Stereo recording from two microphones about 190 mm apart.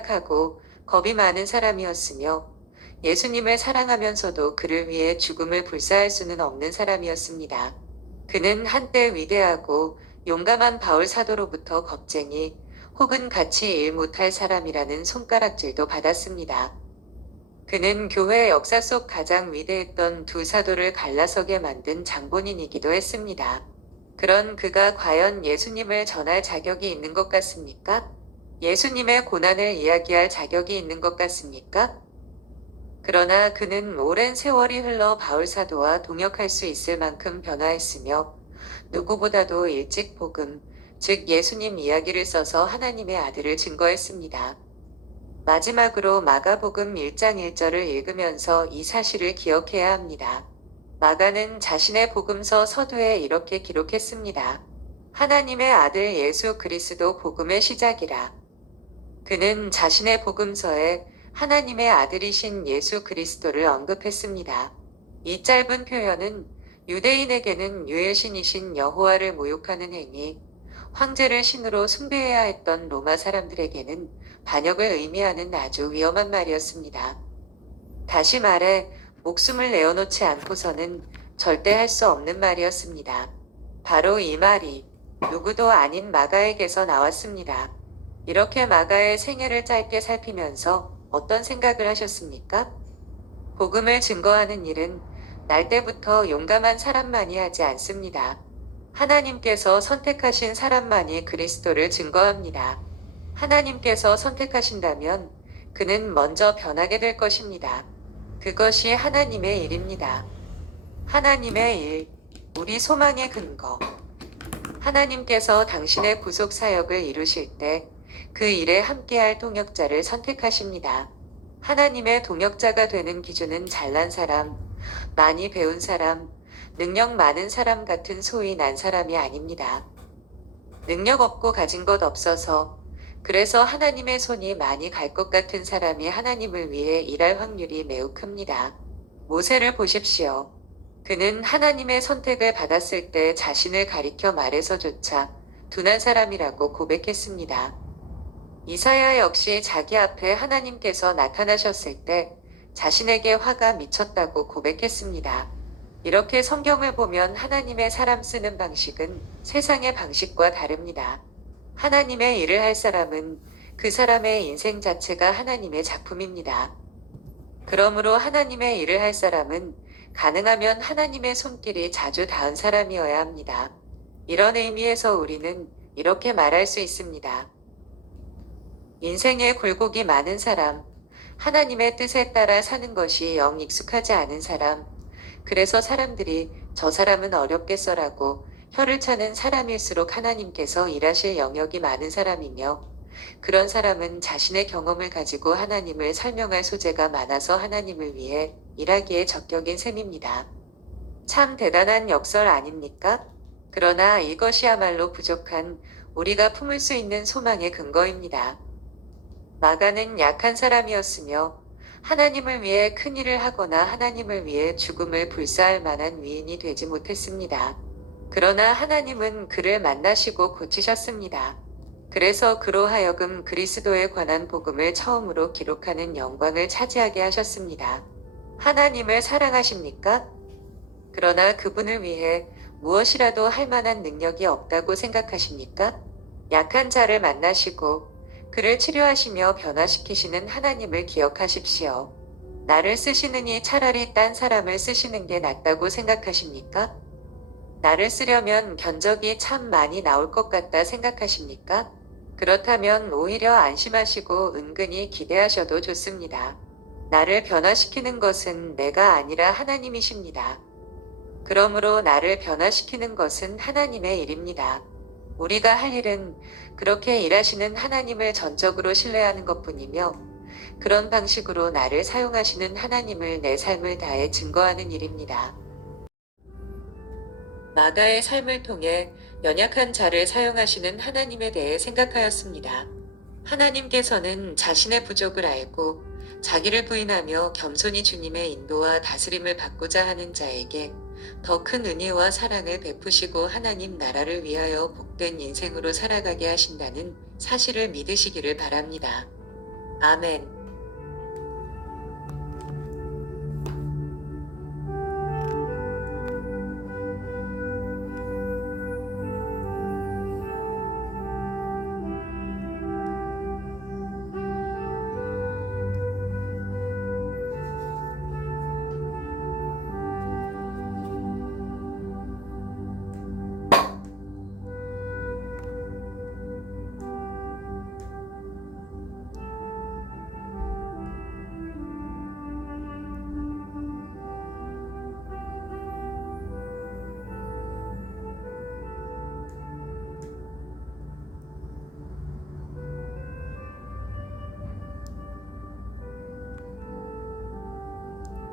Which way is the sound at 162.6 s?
55° right (ahead or behind).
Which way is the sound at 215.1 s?
55° right (ahead or behind).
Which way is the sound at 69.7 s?
55° right (ahead or behind).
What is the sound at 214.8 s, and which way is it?
Speech, 35° right (ahead or behind).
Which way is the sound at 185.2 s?
60° right (ahead or behind).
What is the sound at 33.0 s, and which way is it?
A woman's voice, 55° right (ahead or behind).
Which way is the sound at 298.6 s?
75° right (ahead or behind).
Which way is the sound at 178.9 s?
55° right (ahead or behind).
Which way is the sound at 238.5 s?
55° right (ahead or behind).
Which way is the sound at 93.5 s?
60° right (ahead or behind).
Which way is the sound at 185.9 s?
55° right (ahead or behind).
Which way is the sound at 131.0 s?
60° right (ahead or behind).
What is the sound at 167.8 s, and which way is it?
A woman's voice, 55° right (ahead or behind).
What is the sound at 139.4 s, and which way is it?
A woman's voice, 60° right (ahead or behind).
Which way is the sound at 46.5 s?
55° right (ahead or behind).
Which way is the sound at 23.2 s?
55° right (ahead or behind).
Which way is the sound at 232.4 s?
55° right (ahead or behind).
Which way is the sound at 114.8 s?
55° right (ahead or behind).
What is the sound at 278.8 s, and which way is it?
A woman's voice, 60° right (ahead or behind).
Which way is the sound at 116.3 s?
60° right (ahead or behind).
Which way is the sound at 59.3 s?
55° right (ahead or behind).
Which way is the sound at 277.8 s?
60° right (ahead or behind).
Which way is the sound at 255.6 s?
55° right (ahead or behind).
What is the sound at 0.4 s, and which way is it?
A man's voice, 55° right (ahead or behind).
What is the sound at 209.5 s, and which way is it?
A woman's voice, 55° right (ahead or behind).